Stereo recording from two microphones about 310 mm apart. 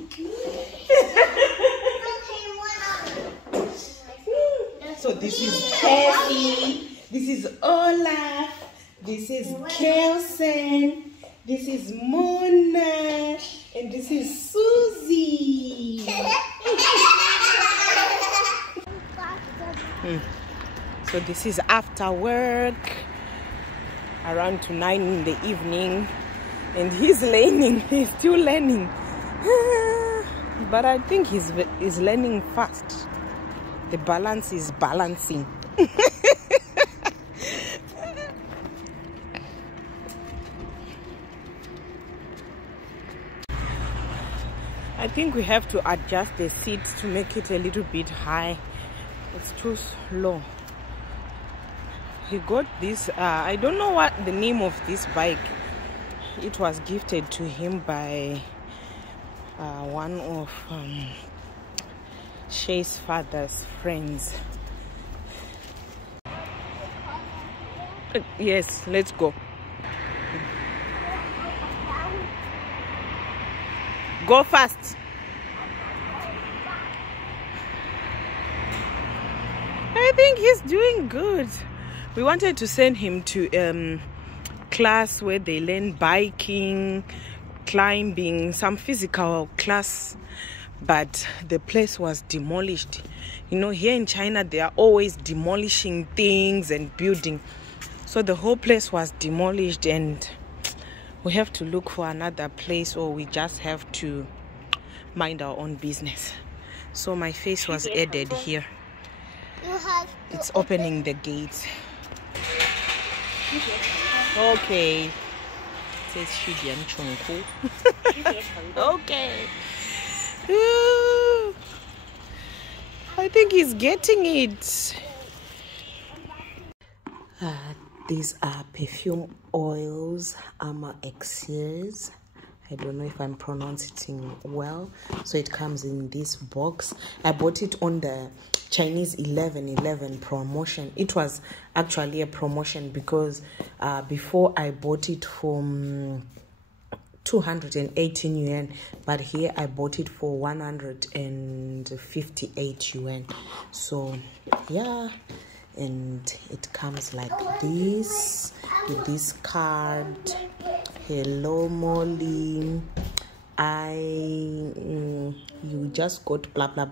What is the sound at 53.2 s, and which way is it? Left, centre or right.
A woman's voice, centre.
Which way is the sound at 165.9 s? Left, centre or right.
Centre.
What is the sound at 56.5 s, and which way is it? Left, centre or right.
A woman's voice, centre.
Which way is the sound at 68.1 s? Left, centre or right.
Centre.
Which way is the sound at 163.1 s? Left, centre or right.
Centre.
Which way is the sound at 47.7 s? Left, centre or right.
Centre.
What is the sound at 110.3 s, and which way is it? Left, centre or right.
Speech, centre.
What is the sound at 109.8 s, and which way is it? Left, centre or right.
A child's voice, centre.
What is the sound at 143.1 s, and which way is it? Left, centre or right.
A woman's voice, centre.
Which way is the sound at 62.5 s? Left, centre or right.
Centre.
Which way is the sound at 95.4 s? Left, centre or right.
Centre.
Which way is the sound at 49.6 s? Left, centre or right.
Centre.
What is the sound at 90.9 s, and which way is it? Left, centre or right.
Speech, centre.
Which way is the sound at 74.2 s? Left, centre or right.
Centre.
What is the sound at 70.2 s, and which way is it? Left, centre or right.
Vehicle, left.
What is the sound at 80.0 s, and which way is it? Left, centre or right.
Speech, centre.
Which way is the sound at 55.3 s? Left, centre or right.
Right.